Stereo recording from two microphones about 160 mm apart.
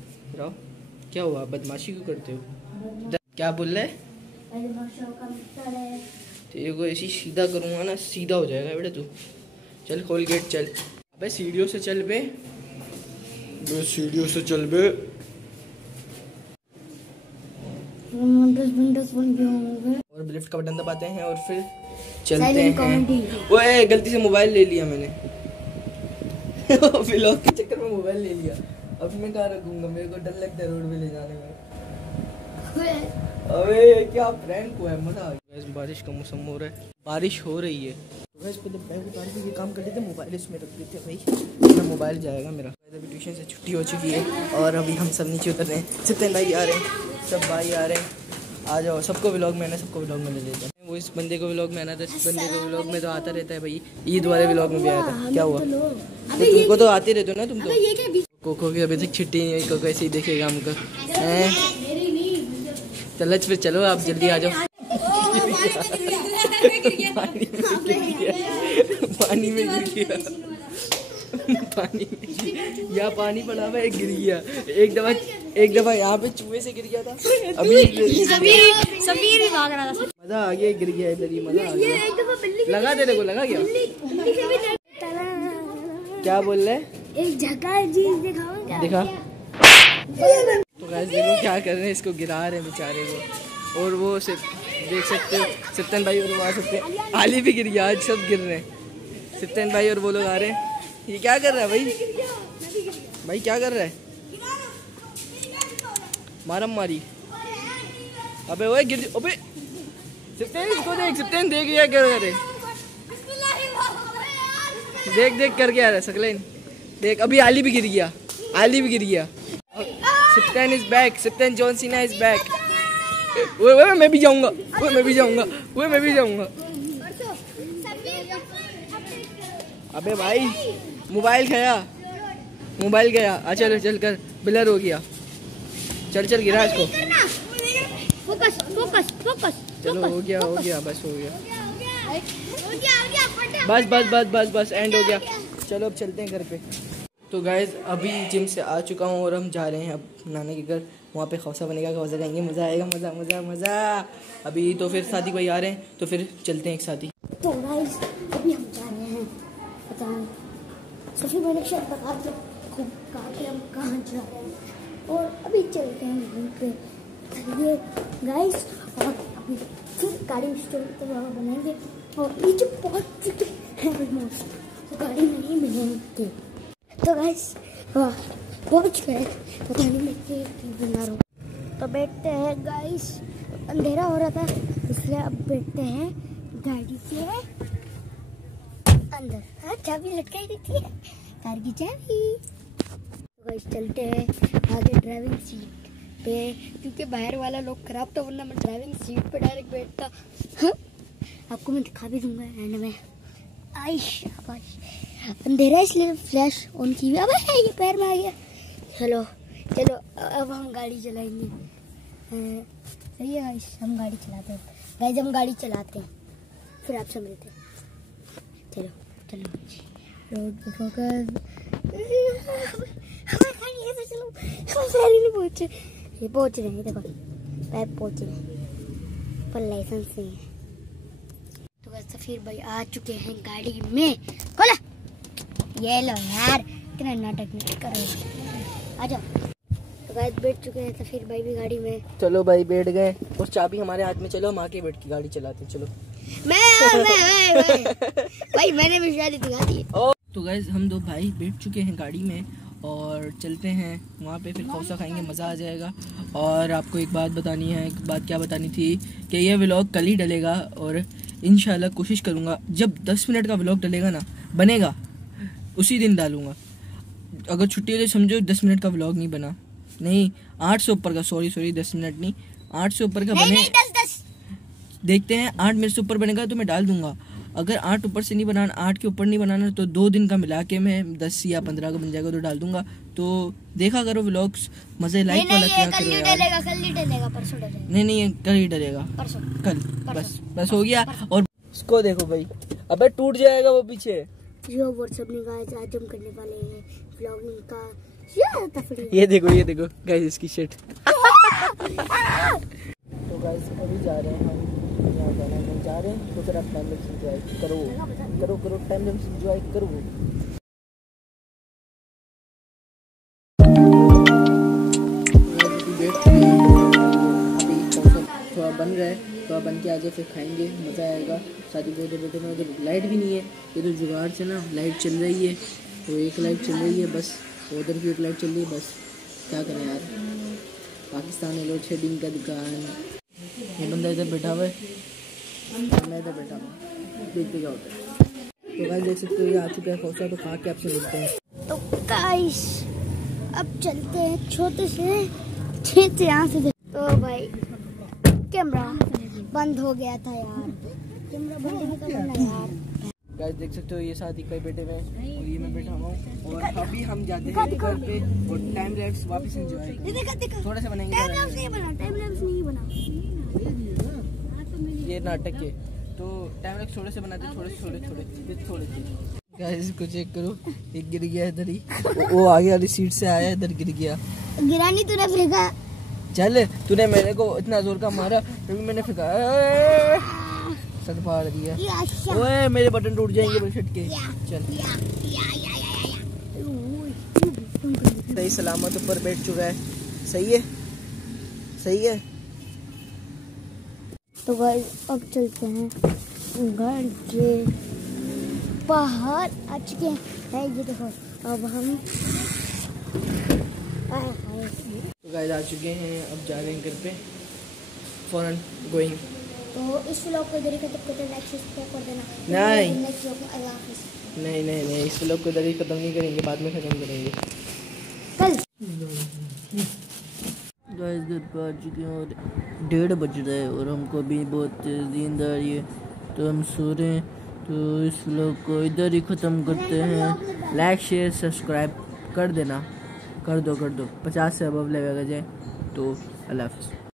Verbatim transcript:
क्या हुआ, बदमाशी क्यों करते हो? क्या बोल रहे? तेरे को ऐसी सीधा करूँगा ना, सीधा हो जाएगा बेटा तू। चल खोल गेट, चल। अबे सीढ़ियों से चल बे, बे सीढ़ियों से चल बे। और लिफ्ट का बटन दबाते हैं और फिर चलते हैं। ओए गलती से मोबाइल ले लिया मैंने व्लॉग के चक्कर में मोबाइल ले लिया। अब मैं कहाँ रखूंगा, मेरे को डर लगता है रोड पे ले जाने में। अबे क्या प्रैंक हुआ है, मजा आ गया। बारिश का मौसम हो रहा है, बारिश हो रही है। वैसे पहले बैग उतार के ये काम कर लेते, मोबाइल इसमें रख देते भाई, मेरा मोबाइल जाएगा मेरा। अभी ट्यूशन से छुट्टी हो चुकी है और अभी हम सब नीचे उतर रहे हैं। सत्यन भाई आ रहे हैं, सब भाई आ रहे हैं, आ जाओ। सबको व्लॉग में आना, सबको व्लॉग में ले लेते हैं। वो इस बंदे को व्लॉग में आना था, इस बंदे को व्लॉग में तो आता रहता है भाई। ईद वाले व्लॉग में भी आया था। क्या हुआ, तुमको तो आते रहते हो ना तुम तो। कोको की अभी तक छुट्टी नहीं है, कोको ऐसे ही देखेगा हमको। चलो फिर चलो, आप जल्दी आ जाओ। पानी में गिर गया, पानी में यहाँ पानी पड़ा हुआ है, गिर गया। एक दफा एक दफा यहाँ पे चूहे से गिर गया था। अभी समीर भाग रहा था, मजा आ गया, गिर गया इधर ही, मजा आ गया। लगा तेरे को, लगा गया। क्या बोल रहे? एक झकास चीज दिखाओ, क्या दिखा? तो गाइस देखो क्या कर रहे हैं, इसको गिरा रहे हैं बेचारे को। और वो देख सकते हो सत्यन भाई और वो आ सकते हैं। आली भी गिर गया, आज सब गिर रहे हैं। सत्यन भाई और वो लोग आ रहे हैं। ये क्या कर रहा है भाई? भाई क्या कर रहा है? मारम मारी। अबे ओए गिर, अबे सत्यन इसको देख, सत्यन देख क्या कर रहे, देख देख करके आ रहा है सकलेन, देख। अभी आली भी गिर गया, आली भी गिर गया। Satyan is back, Satyan John Cena is back. वो वो मैं भी जाऊंगा, वो मैं भी जाऊंगा, वो मैं भी जाऊंगा। अबे भाई मोबाइल गया, मोबाइल गया। अच्छा चल चल कर, ब्लर हो गया। चल चल गिरा इसको। Focus focus focus. चलो हो गया, हो गया, बस हो गया, बस बस बस बस बस एंड हो गया। चलो अब चलते हैं घर पे। तो गाइज अभी जिम से आ चुका हूँ और हम जा रहे हैं अब नाना के घर। वहाँ पे खौसा बनेगा, खौसा खाएंगे, मज़ा आएगा, मज़ा मज़ा मज़ा। अभी तो फिर शादी भाई आ रहे हैं, तो फिर चलते हैं एक साथ ही। तो गाइज अभी हम जा रहे हैं, पता नहीं सफी मैंने शायद बता दो खूब कहा कि हम कहाँ जा रहे हैं। और अभी चलते हैं घर पे ये गाइज। और अभी फिर गाड़ी स्टोर पर बनाएंगे। और ये जो बहुत है तो गाड़ी नहीं मिलेंगे। तो गाइज पहुँच गए, पता नहीं मैं क्या बना रहा हूँ। तो बैठते हैं गाइस, अंधेरा हो रहा था इसलिए अब बैठते हैं गाड़ी के अंदर। हाँ चाबी लटकाई रहती है, कार की चाबी। तो गाइस चलते हैं आगे ड्राइविंग सीट पे, क्योंकि बाहर वाला लोग खराब था, वरना मैं ड्राइविंग सीट पे डायरेक्ट बैठता। हाँ आपको मैं दिखा भी दूंगा एंड में। आइश अंधेरा इसलिए फ्लैश ऑन की हुई। अब ये पैर में आ गया। चलो चलो अब हम गाड़ी चलाएंगे। सही है गाइस, हम गाड़ी चलाते हैं। गाइस हम गाड़ी चलाते हैं, फिर आपसे मिलते हैं। चलो चलो। ফোকাস पहुंच ये पहुंच रहे हैं, देखो पैप पहुंच रहे हैं पर लाइसेंस नहीं है। तो वैसे फिर भाई आ चुके हैं गाड़ी में, खोला ये लो यार, इतना नाटक नहीं करो, आ जाओ। तो गाइस बैठ चुके हैं सफीर भाई भी गाड़ी में। चलो भाई बैठ गए और चाबी हमारे हाथ में, चलो माँ के बैठ की गाड़ी चलाते हैं। चलो मैं, मैं, मैं, मैं। भाई मैंने भी शादी दिखा दी। तो गाइस हम दो भाई बैठ चुके हैं गाड़ी में और चलते हैं वहाँ पे, फिर खौसा खाएंगे, मज़ा आ जाएगा। और आपको एक बात बतानी है, एक बात क्या बतानी थी कि ये व्लॉग कल ही डलेगा और इंशाल्लाह कोशिश करूँगा जब दस मिनट का व्लॉग डलेगा ना, बनेगा उसी दिन डालूँगा। अगर छुट्टी हो तो समझो दस मिनट का व्लॉग नहीं बना, नहीं आठ से ऊपर का, सॉरी सॉरी दस मिनट नहीं, आठ से ऊपर का बने, नहीं, दस, दस। देखते हैं, आठ मिनट से ऊपर बनेगा तो मैं डाल दूंगा। अगर आठ ऊपर से नहीं बनाना, आठ के ऊपर नहीं बनाना तो दो दिन का मिला के मैं दस या पंद्रह का बन जाएगा तो डाल दूंगा। तो देखा करो व्लॉग्स, मजे लाइक वाला क्या करो यार। डलेगा, कल ही डलेगा, परसों डलेगा। नहीं नहीं कल ही डलेगा, परसों कल, बस बस हो गया। और इसको देखो भाई, अबे टूट जाएगा वो पीछे। जो व्हाट्सएप ने गाइस आज हम करने वाले हैं व्लॉगिंग का ये तफरीह। ये देखो ये देखो गाइस इसकी शर्ट। तो गाइस अभी जा रहे हैं हम, यहाँ जाना नहीं जा रहे हैं तो फिर आप टाइम लैप्स एंजॉय करो करो करो टाइम लैप्स एंजॉय करो। थोड़ा बन रहा है, थोड़ा बन के आ जाए फिर खाएंगे, मज़ा आएगा। शादी बैठे बैठे में जब लाइट भी नहीं है, ये तो जुगाड़ से ना लाइट चल रही है, तो एक लाइट चल रही है बस, उधर की एक लाइट चल रही है बस, क्या करें यार, पाकिस्तान में लोड शेडिंग का दुकान। ये बंदा इधर बैठा हुआ है, मैं इधर बैठा हूँ, देखते क्या होता है। तो गाइस देख सकते हो ये आ चुका है खौसा, तो खा के आपसे मिलते हैं। तो गाइस अब चलते हैं छोटे से छेद से यहाँ से। तो भाई कैमरा बंद हो गया था यार, कैमरा बंद नहीं करना यार। गाइस देख सकते हो ये साथी भाई बैठे हुए हैं और ये मैं बैठा हुआ हूँ और अभी हम जाते हैं घर पे और टाइम लैप्स वापस एंजॉय करेंगे। थोड़ा सा बनाएंगे, टाइम लैप्स नहीं बना, टाइम लैप्स नहीं बना, ये नाटक है। तो टाइम लैप्स थोड़े से बनाते, थोड़े थोड़े थोड़े थोड़े थोड़े। गाइस इसको चेक करो, एक गिर गया इधर ही, वो आगे वाली सीट से आया इधर गिर गया। गिरानी तूने फेंका, चल तूने मेरे को इतना जोर का मारा क्योंकि मैंने फेंका, सर फाड़ दिया। ओए मेरे बटन टूट जाएंगे बुलशट के। चल सही सलामत ऊपर बैठ चुका है, सही है सही है। तो गाइस अब चलते हैं घर के बाहर, आ चुके हैं ये देखो। अब हम तो गाइस आ चुके हैं, अब जा रहे हैं घर पे, फौरन गोइंग। तो इस व्लॉग को इधर ही खत्म करते हैं, लाइक सब्सक्राइब कर देना। नहीं नहीं नहीं नहीं इस व्लॉग को इधर ही खत्म नहीं करेंगे, बाद में खत्म करेंगे कल। गाइस घर पर आ चुके हैं और डेढ़ बज रहा है और हमको अभी बहुत तेज नींद आ रही है तो हम सो रहे हैं। तो इस व्लॉग को इधर ही ख़त्म करते हैं, लाइक शेयर सब्सक्राइब कर देना, कर दो कर दो, पचास से अबव लगेगा जाए। तो अल्लाह हाफ़िज़।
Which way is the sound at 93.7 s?
20° right (ahead or behind).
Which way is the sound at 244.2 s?
30° left (ahead or behind).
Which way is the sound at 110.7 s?
20° left (ahead or behind).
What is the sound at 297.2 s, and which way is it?
Speech, 15° left (ahead or behind).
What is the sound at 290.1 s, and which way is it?
A man's voice, 10° left (ahead or behind).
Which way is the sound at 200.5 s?
10° left (ahead or behind).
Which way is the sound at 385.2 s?
40° left (ahead or behind).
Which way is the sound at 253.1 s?
Centre (ahead or behind).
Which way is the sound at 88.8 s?
5° left (ahead or behind).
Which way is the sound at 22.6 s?
5° left (ahead or behind).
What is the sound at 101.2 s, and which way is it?
Speech, centre (ahead or behind).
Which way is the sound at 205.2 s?
30° left (ahead or behind).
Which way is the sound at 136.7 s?
45° right (ahead or behind).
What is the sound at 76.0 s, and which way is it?
Speech, 35° left (ahead or behind).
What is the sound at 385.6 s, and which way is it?
Vehicle, 60° left (ahead or behind).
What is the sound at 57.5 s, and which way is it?
A woman's voice, 90° left.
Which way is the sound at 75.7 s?
20° left (ahead or behind).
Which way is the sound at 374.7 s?
25° left (ahead or behind).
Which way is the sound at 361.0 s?
50° right (ahead or behind).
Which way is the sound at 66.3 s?
65° left (ahead or behind).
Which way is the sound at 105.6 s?
Centre (ahead or behind).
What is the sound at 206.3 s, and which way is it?
Speech, 30° left (ahead or behind).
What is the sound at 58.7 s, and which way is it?
Speech, 10° left (ahead or behind).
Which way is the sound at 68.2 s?
5° left (ahead or behind).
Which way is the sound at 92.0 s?
5° right (ahead or behind).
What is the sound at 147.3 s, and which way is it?
A woman's voice, centre (ahead or behind).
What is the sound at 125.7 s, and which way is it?
Speech, 5° left (ahead or behind).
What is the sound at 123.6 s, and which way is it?
A man's voice, 10° left (ahead or behind).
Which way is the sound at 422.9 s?
Centre (ahead or behind).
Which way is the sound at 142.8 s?
50° right (ahead or behind).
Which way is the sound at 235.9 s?
25° left (ahead or behind).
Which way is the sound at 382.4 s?
5° left (ahead or behind).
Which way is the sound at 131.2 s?
Centre (ahead or behind).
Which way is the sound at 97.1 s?
Centre (ahead or behind).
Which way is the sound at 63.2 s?
10° left (ahead or behind).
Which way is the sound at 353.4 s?
5° left (ahead or behind).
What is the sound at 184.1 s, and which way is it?
Vehicle, 5° right (ahead or behind).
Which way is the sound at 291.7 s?
20° left (ahead or behind).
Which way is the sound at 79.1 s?
15° left (ahead or behind).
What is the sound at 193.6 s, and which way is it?
A woman's voice, centre (ahead or behind).